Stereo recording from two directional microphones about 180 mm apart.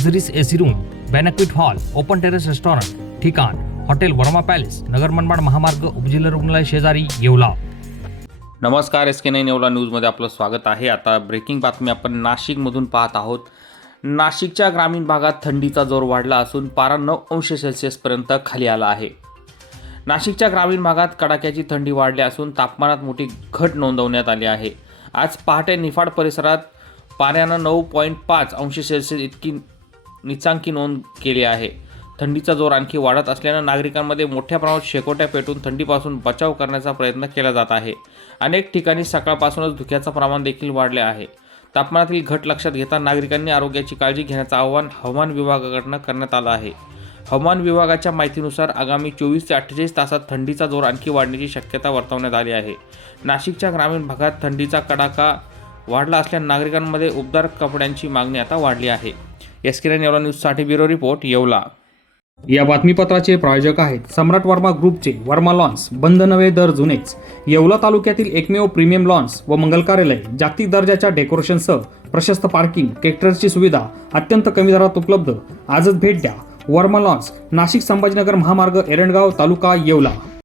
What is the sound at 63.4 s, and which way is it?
Speech, 20° left (ahead or behind).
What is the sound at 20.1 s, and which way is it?
Speech, 30° left (ahead or behind).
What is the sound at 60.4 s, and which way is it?
Speech, 40° left (ahead or behind).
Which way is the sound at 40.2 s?
35° left (ahead or behind).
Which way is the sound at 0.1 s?
50° left (ahead or behind).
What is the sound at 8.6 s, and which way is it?
Speech, 35° left (ahead or behind).